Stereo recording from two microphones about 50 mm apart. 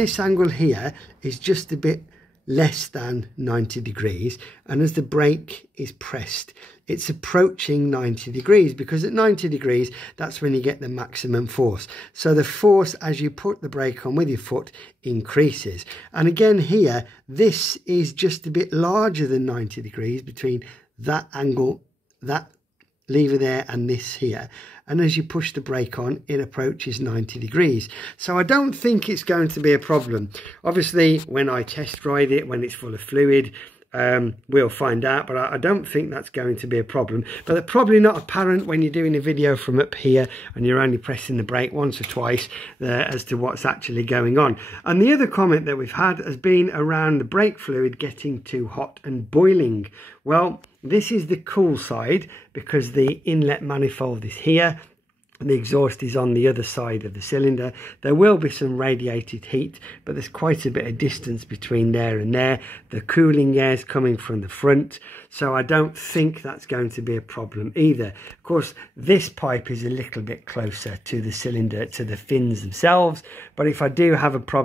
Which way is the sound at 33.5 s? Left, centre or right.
Left.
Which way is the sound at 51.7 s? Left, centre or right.
Left.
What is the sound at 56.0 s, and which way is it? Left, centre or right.
Speech, left.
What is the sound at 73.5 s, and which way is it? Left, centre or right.
Speech, left.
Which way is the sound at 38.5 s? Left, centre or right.
Left.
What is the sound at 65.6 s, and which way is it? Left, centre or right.
Speech, left.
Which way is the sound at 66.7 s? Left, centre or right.
Left.